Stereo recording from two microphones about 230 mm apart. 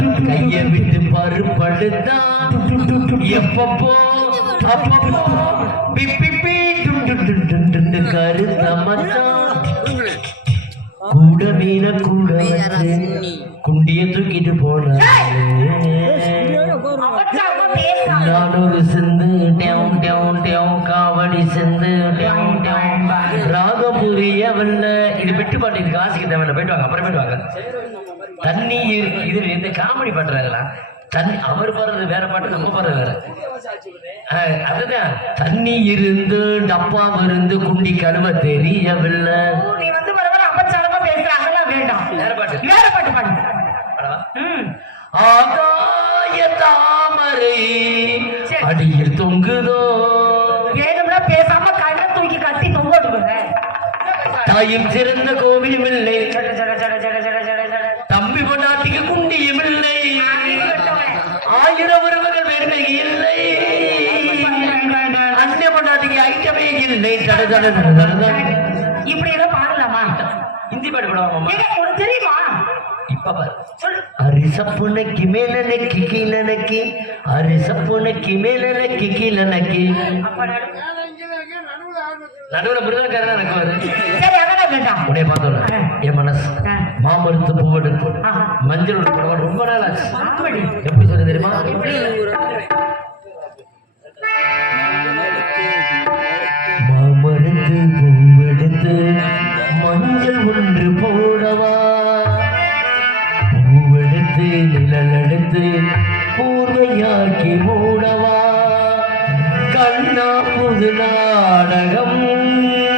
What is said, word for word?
கைய விட்டு பருப்படுத்தா எப்பப்போ அப்பப்போ பிப்பி கருத்த மச்சான் கூட மீன கூட குண்டிய தூக்கிட்டு போன நானூறு சிந்து டேம் டேம் டேம் காவடி சிந்து டேம் டேம் ராகபுரிய வல்ல இது விட்டு பாட்டு இது காசுக்கு தேவையில்ல போயிட்டு வாங்க அப்புறம் போயிட்டு வாங்க தண்ணி இதுல இருந்து காமெடி பண்றாங்களா தண்ணி அவர் பாடுறது வேற பாட்டு நம்ம பாடுறது வேற அதுதான் தண்ணி இருந்து டப்பா இருந்து குண்டி கழுவ தெரியவில்லை நீ வந்து பரவாயில்ல அபச்சாரமா பேசுறாங்களா வேண்டாம் வேற பாட்டு வேற பாட்டு பாடு ஆகாய தாமரை அடியில் தொங்குதோ வேணும்னா பேசாம கண்ணை தூக்கி கட்டி தொங்க விடுங்க தாயும் சிறந்த கோவிலும் இல்லை தம்பி பொண்டாட்டிக்கு குண்டியும் இல்லை ஆயிரம் உறவுகள் வேறுமை இல்லை அன்னை பொண்டாட்டிக்கு ஐட்டமே இல்லை இப்படி எல்லாம் பாடலாமா ஹிந்தி பாட்டு பாடுவாங்க தெரியுமா இப்ப பாரு அரிசப்புனைக்கு மேல நெக்கி கீழ நெக்கி அரிசப்புனைக்கு மேல நெக்கி கீழ நெக்கி நடுவுல முருகன் எனக்கு வருது உடைய பார்த்தோம் என் மனசு மாமருத்து பூவெடுப்பு மஞ்சள் படம் ரொம்ப நாள் ஆச்சு எப்படி சொல்ல தெரியுமா மாமருத்து பூவெடுத்து மஞ்சள் ஒன்று போடவா பூவெடுத்து நிழல் எடுத்து பூர்வையாக்கி மூடவா கண்ணா புது நாடகம்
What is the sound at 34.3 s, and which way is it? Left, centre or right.
A man's voice, right.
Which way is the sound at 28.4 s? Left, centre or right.
Right.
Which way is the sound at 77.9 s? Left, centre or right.
Right.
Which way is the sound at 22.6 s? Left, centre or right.
Right.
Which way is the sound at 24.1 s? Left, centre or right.
Right.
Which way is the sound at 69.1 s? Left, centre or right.
Right.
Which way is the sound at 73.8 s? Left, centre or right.
Right.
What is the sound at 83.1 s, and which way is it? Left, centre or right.
A man's voice, right.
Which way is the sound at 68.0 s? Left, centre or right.
Right.